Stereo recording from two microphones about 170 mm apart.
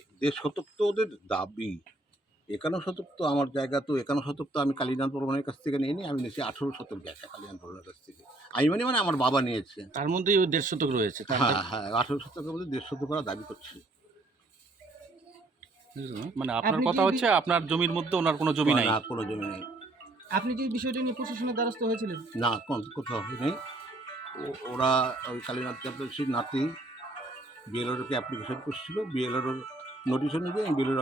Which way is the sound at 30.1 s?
25° left (ahead or behind).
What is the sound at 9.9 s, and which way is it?
Speech, 45° right (ahead or behind).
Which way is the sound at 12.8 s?
30° left (ahead or behind).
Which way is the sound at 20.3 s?
60° right (ahead or behind).